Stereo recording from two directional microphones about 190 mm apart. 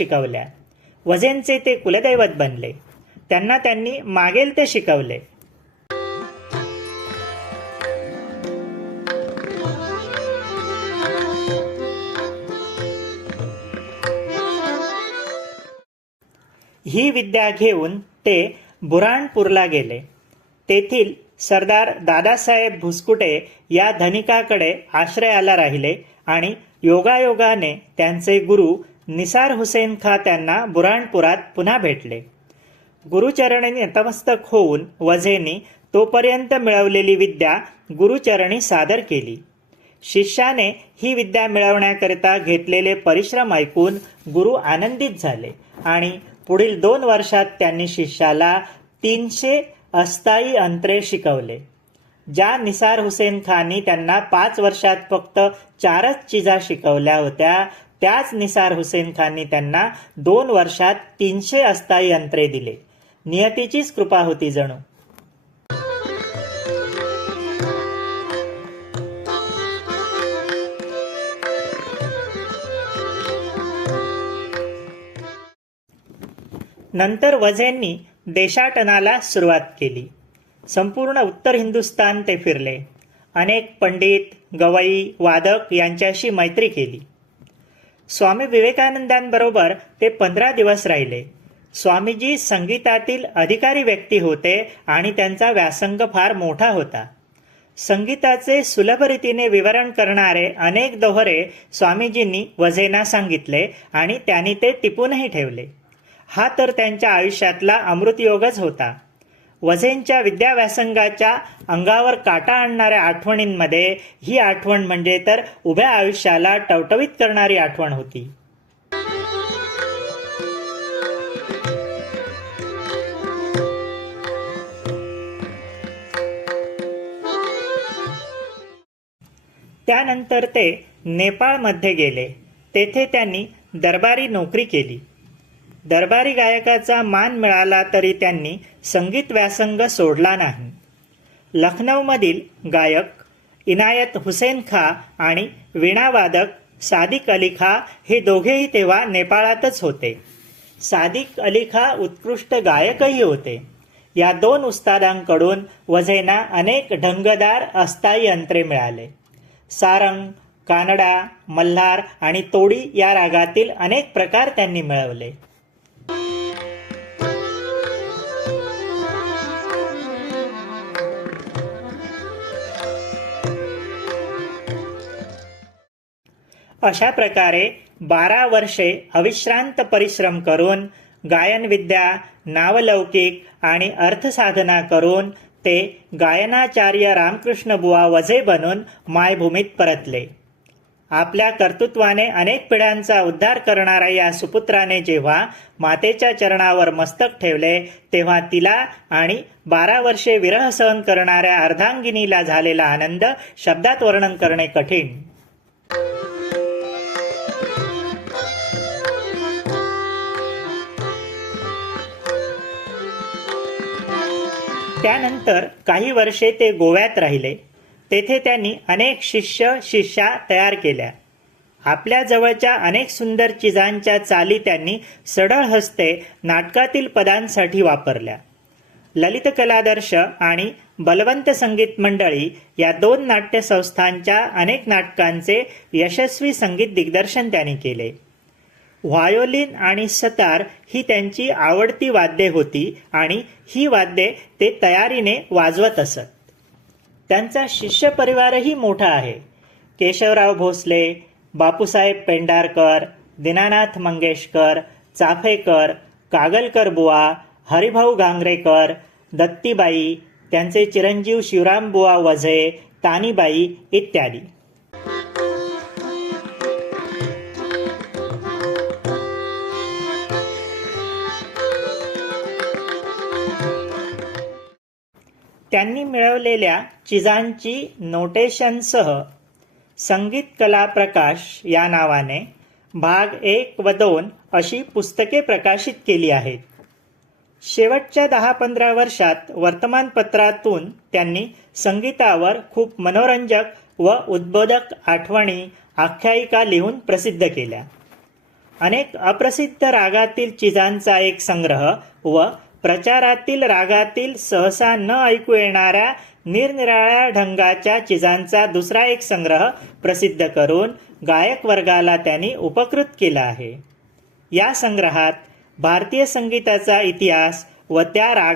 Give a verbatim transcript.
शिकवल्या. वझेंचे ते कुलदैवत बनले. त्यांना त्यांनी मागेल ते शिकवले. ही विद्या घेऊन ते बुऱ्हाणपूरला गेले. तेथील सरदार दादासाहेब भुसकुटे या धनिकाकडे आश्रयाला राहिले आणि योगायोगाने त्यांचे गुरु निसार हुसेन खां त्यांना बुऱ्हाणपुरात पुन्हा भेटले. गुरुचरणी नतमस्तक होऊन वझेंनी तोपर्यंत मिळवलेली विद्या गुरुचरणी सादर केली. शिष्याने ही विद्या मिळवण्याकरिता घेतलेले परिश्रम ऐकून गुरु आनंदित झाले आणि पुढील दोन वर्षात त्यांनी शिष्याला तीनशे अस्थायी अंतरे शिकवले. ज्या निसार हुसेन खांनी त्यांना पाच वर्षात फक्त चारच चिजा शिकवल्या होत्या, त्याच निसार हुसेन खांनी त्यांना दोन वर्षात तीनशे अस्थायी अंतरे दिले. नियतीचीच कृपा होती जणू. नंतर वझेंनी देशाटनाला सुरुवात केली. संपूर्ण उत्तर हिंदुस्थान ते फिरले. अनेक पंडित, गवई, वादक यांच्याशी मैत्री केली. स्वामी विवेकानंदांबरोबर ते पंधरा दिवस राहिले. स्वामीजी संगीतातील अधिकारी व्यक्ती होते आणि त्यांचा व्यासंग फार मोठा होता. संगीताचे सुलभ रीतीने विवरण करणारे अनेक दोहरे स्वामीजींनी वझेंना सांगितले आणि त्यांनी ते टिपूनही ठेवले. हा तर त्यांच्या आयुष्यातला अमृतयोगच होता. वझेंच्या विद्याव्यासंगाच्या अंगावर काटा आणणाऱ्या आठवणींमध्ये ही आठवण म्हणजे तर उभ्या आयुष्याला टवटवीत करणारी आठवण होती. त्यानंतर ते नेपाळमध्ये गेले. तेथे त्यांनी दरबारी नोकरी केली. दरबारी गायकाचा मान मिळाला तरी त्यांनी संगीत व्यासंग सोडला नाही. लखनौमधील गायक इनायत हुसेन खां आणि वीणावादक सादिक अली खां हे दोघेही तेव्हा नेपाळातच होते. सादिक अली खां उत्कृष्ट गायकही होते. या दोन उस्तादांकडून वझेंना अनेक ढंगदार अस्थायी अंतरे मिळाले. सारंग, कानडा, मल्हार आणि तोडी या रागातील अनेक प्रकार त्यांनी मिळवले. अशा प्रकारे बारा वर्षे अविश्रांत परिश्रम करून गायनविद्या, नावलौकिक आणि अर्थसाधना करून ते गायनाचार्य रामकृष्ण बुवा वझे बनून मायभूमीत परतले. आपल्या कर्तृत्वाने अनेक पिढ्यांचा उद्धार करणाऱ्या या सुपुत्राने जेव्हा मातेच्या चरणावर मस्तक ठेवले तेव्हा तिला आणि बारा वर्षे विरह सहन करणाऱ्या अर्धांगिनीला झालेला आनंद शब्दात वर्णन करणे कठीण. त्यानंतर काही वर्षे ते गोव्यात राहिले. तेथे त्यांनी अनेक शिष्य शिष्या तयार केल्या. आपल्या जवळच्या अनेक सुंदर चिजांच्या चाली त्यांनी सढळ हस्ते नाटकातील पदांसाठी वापरल्या. ललित कलादर्श आणि बलवंत संगीत मंडळी या दोन नाट्यसंस्थांच्या अनेक नाटकांचे यशस्वी संगीत दिग्दर्शन त्यांनी केले. व्हायोलिन आणि सतार ही त्यांची आवडती वाद्ये होती आणि ही वाद्ये ते तयारीने वाजवत असत. त्यांचा शिष्य परिवारही मोठा आहे. केशवराव भोसले, बापूसाहेब पेंढारकर, दीनानाथ मंगेशकर, चाफेकर, कागलकर बुवा, हरिभाऊ गांगरेकर, दत्तीबाई, त्यांचे चिरंजीव शिवराम बुवा वझे, तानीबाई इत्यादी. त्यांनी मिळवलेल्या चिजांची नोटेशनसह संगीत कला प्रकाश या नावाने भाग एक व दोन अशी पुस्तके प्रकाशित केली आहेत. शेवटच्या दहा पंधरा वर्षात वर्तमानपत्रातून त्यांनी संगीतावर खूप मनोरंजक व उद्बोधक आठवणी, आख्यायिका लिहून प्रसिद्ध केल्या. अनेक अप्रसिद्ध रागातील चिजांचा एक संग्रह व प्रचारातील रागातील सहसा न ऐकू येणाऱ्या निरनिराळ्या ढंगाच्या चिजांचा दुसरा एक संग्रह प्रसिद्ध करून गायक वर्गाला त्यांनी उपकृत केला आहे. या संग्रहात भारतीय संगीताचा इतिहास व त्या राग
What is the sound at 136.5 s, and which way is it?
Speech, 40° right (ahead or behind).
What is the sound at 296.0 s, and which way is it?
Speech, 35° right (ahead or behind).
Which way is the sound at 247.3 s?
35° right (ahead or behind).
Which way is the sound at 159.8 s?
30° right (ahead or behind).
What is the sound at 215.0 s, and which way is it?
Speech, 35° right (ahead or behind).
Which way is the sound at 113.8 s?
35° right (ahead or behind).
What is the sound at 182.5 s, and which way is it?
Speech, 30° right (ahead or behind).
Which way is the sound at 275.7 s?
30° right (ahead or behind).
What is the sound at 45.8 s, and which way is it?
Speech, 30° right (ahead or behind).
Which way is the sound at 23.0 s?
35° right (ahead or behind).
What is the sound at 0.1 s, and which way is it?
Speech, 30° right (ahead or behind).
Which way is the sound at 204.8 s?
30° right (ahead or behind).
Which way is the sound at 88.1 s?
30° right (ahead or behind).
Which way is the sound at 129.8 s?
35° right (ahead or behind).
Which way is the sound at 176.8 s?
30° right (ahead or behind).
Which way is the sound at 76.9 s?
30° right (ahead or behind).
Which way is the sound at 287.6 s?
35° right (ahead or behind).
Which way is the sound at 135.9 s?
40° right (ahead or behind).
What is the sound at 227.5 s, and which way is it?
Speech, 35° right (ahead or behind).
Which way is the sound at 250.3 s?
25° right (ahead or behind).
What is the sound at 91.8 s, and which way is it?
Speech, 35° right (ahead or behind).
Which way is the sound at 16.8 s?
30° right (ahead or behind).